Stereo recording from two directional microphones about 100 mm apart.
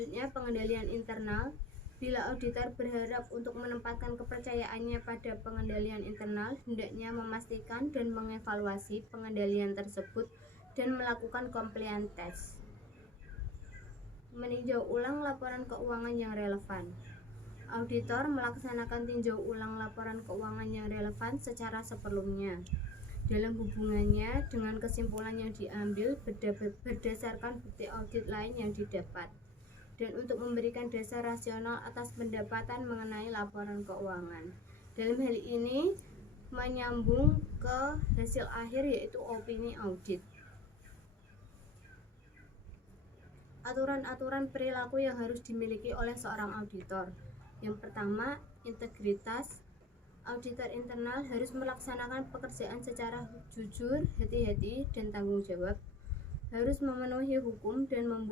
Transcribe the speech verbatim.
Selanjutnya, pengendalian internal. Bila auditor berharap untuk menempatkan kepercayaannya pada pengendalian internal, hendaknya memastikan dan mengevaluasi pengendalian tersebut dan melakukan compliance test. Meninjau ulang laporan keuangan yang relevan. Auditor melaksanakan tinjau ulang laporan keuangan yang relevan secara sebelumnya dalam hubungannya dengan kesimpulan yang diambil berdasarkan bukti audit lain yang didapat, dan untuk memberikan dasar rasional atas pendapatan mengenai laporan keuangan. Dalam hal ini menyambung ke hasil akhir, yaitu opini audit. Aturan-aturan perilaku yang harus dimiliki oleh seorang auditor. Yang pertama, integritas. Auditor internal harus melaksanakan pekerjaan secara jujur, hati-hati, dan tanggung jawab, harus memenuhi hukum dan membuat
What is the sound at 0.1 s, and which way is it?
A woman's voice, 20° left (ahead or behind).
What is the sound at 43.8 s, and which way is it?
A woman's voice, 25° left (ahead or behind).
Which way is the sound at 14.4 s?
20° left (ahead or behind).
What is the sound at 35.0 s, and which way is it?
A woman's voice, 25° left (ahead or behind).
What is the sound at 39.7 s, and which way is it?
A woman's voice, 25° left (ahead or behind).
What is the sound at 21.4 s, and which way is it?
A woman's voice, 20° left (ahead or behind).